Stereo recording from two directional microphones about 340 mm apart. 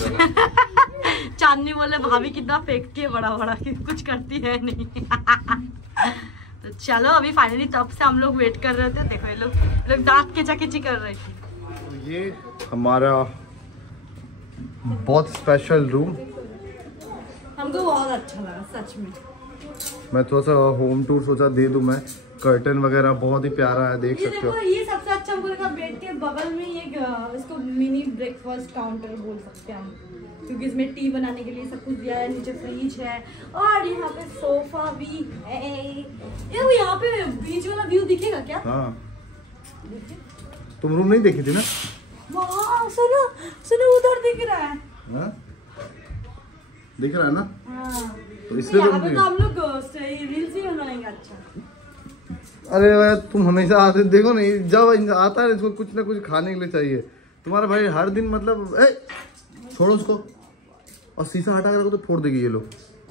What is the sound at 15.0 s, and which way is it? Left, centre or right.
Quack, centre.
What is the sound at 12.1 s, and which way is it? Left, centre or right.
Quack, centre.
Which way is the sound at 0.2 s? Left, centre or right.
Centre.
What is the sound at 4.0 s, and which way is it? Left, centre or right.
Quack, centre.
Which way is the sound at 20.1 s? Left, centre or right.
Left.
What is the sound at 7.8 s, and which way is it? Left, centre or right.
Speech, left.